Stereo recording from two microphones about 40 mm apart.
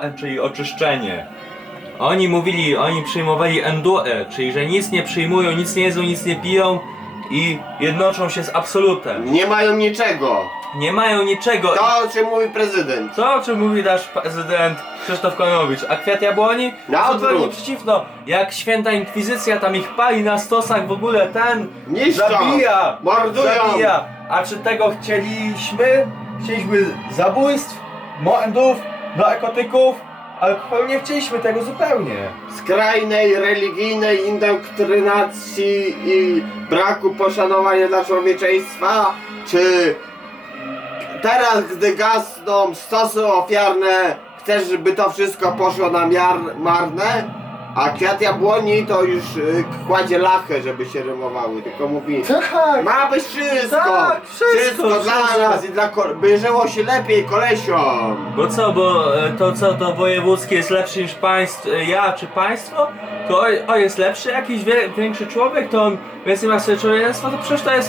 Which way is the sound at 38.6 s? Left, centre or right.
Centre.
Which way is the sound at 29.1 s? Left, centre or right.
Centre.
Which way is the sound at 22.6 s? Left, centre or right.
Centre.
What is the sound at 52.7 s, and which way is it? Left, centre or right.
Speech, centre.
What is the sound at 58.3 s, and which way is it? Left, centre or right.
Speech, centre.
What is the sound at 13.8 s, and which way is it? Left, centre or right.
A man's voice, centre.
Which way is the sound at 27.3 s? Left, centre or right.
Left.